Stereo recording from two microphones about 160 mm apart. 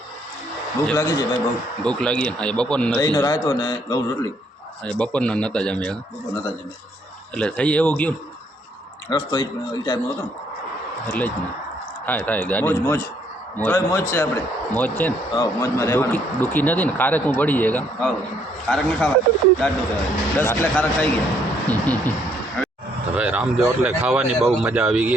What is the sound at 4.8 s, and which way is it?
A man's voice, 5° left (ahead or behind).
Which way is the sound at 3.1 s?
20° left (ahead or behind).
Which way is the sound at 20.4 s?
15° left (ahead or behind).